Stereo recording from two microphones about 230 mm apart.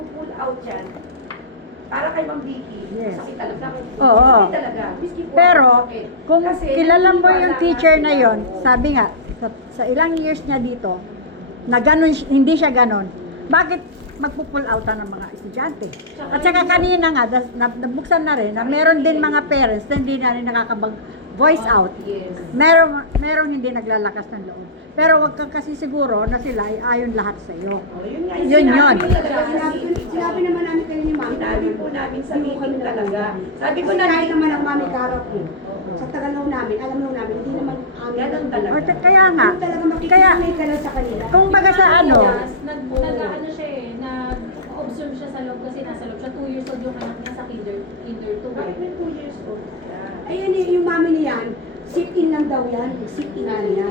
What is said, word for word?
Pull out yan. Para kay Ma'am Vicky, yes. Sakit talaga. Oo. Oh, talaga. Pero, kung kasi kilala mo yung teacher na yon, sabi nga, sa, sa ilang years niya dito, na ganun, hindi siya ganon. Bakit magpo-pull outan ng mga estudyante? At saka kanina nga, nabuksan na rin, na meron din mga parents na hindi na rin nakakabag-voice out. Meron, meron hindi naglalakas ng loob. Pero wag ka kasi siguro na sila ay ayon lahat sa iyo. Yun yun. Sinabi naman namin kayo ni Mami, sabi po namin sa meeting talaga. Sabi ko na kahit naman ang Mami Karap ko. Sa Tagalaw namin, alam mo namin, hindi naman amin talaga. Or, kaya nga, kaya, sa kanila. Kung baga sa ano, nag-ano siya eh, nag-observe siya sa loob kasi nasa loob siya, two years old yung anak niya sa kinder, kinder two. Bakit may two years old? Ayun yung mami niyan, sit-in lang daw yan, sit-in lang yan.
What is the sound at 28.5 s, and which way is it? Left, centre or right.
A woman's voice, right.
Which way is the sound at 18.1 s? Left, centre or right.
Right.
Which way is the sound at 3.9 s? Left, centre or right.
Right.